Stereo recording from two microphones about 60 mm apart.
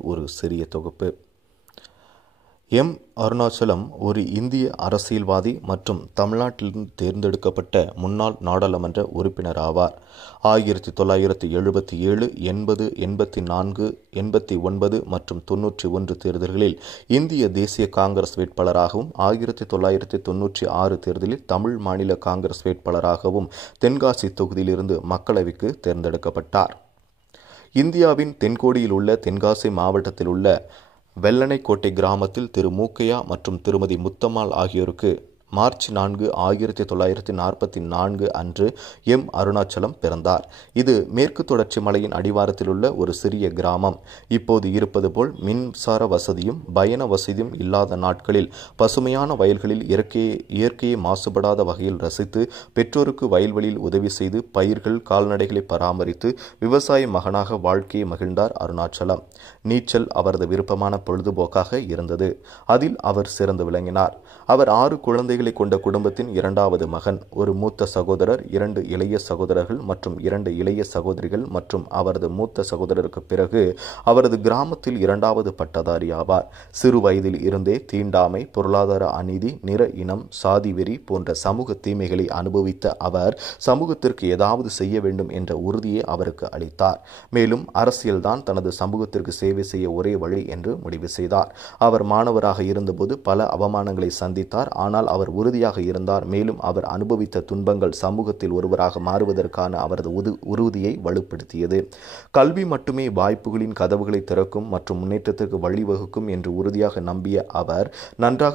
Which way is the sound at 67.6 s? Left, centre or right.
Right.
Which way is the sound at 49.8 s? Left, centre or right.
Right.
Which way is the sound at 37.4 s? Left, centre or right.
Right.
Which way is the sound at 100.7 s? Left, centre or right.
Right.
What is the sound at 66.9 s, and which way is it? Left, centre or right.
Speech, right.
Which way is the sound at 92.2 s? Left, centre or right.
Right.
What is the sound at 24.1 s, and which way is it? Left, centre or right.
Speech, right.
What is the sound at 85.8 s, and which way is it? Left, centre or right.
Speech, right.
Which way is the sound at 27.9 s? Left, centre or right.
Right.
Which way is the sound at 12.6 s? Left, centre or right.
Right.